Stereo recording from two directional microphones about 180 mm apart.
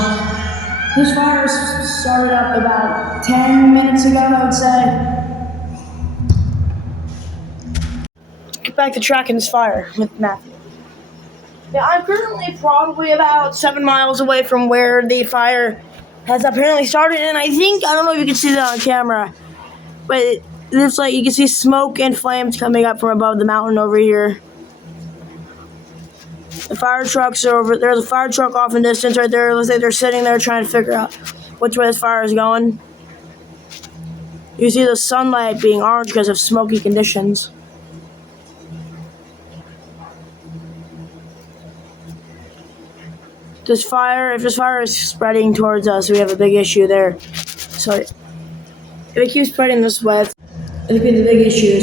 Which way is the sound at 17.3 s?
10° left (ahead or behind).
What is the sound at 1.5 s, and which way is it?
Music, 30° right (ahead or behind).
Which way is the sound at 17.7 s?
15° right (ahead or behind).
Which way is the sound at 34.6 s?
5° left (ahead or behind).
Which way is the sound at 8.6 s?
5° left (ahead or behind).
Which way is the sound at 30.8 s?
20° right (ahead or behind).